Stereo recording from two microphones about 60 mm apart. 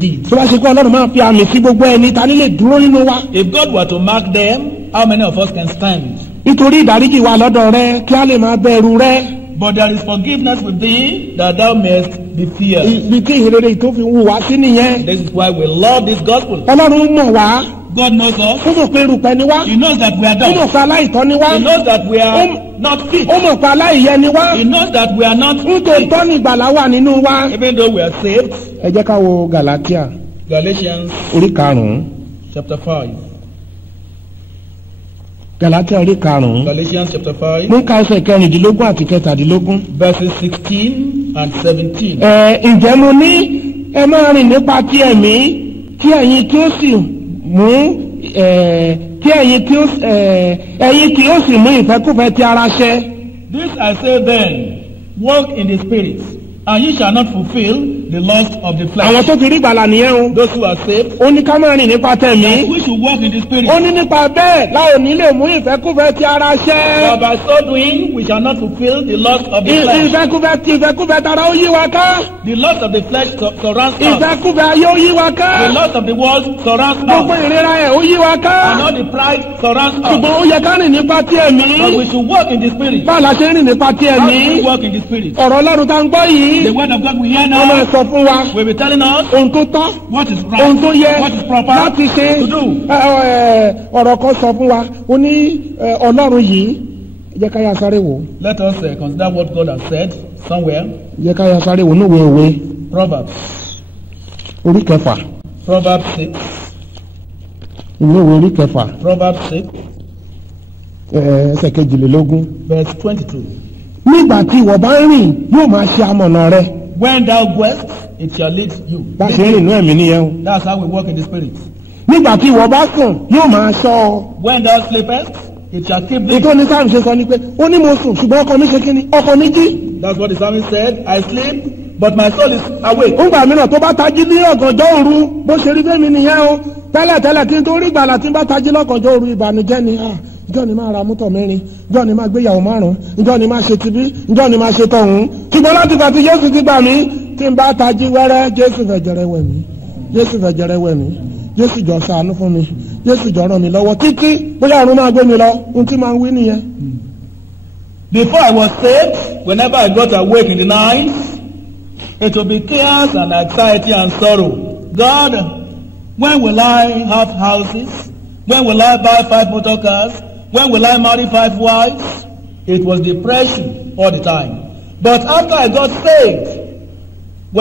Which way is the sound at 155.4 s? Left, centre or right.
Right.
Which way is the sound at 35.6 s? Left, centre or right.
Right.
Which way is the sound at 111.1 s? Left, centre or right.
Right.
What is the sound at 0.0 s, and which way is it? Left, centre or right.
A man's voice, right.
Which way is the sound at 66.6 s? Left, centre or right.
Right.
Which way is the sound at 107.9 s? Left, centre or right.
Right.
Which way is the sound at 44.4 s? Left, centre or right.
Right.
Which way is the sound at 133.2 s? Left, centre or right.
Right.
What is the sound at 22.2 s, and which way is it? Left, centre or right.
A man's voice, right.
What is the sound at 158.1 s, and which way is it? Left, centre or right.
A man's voice, right.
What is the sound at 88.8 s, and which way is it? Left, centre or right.
A man's voice, right.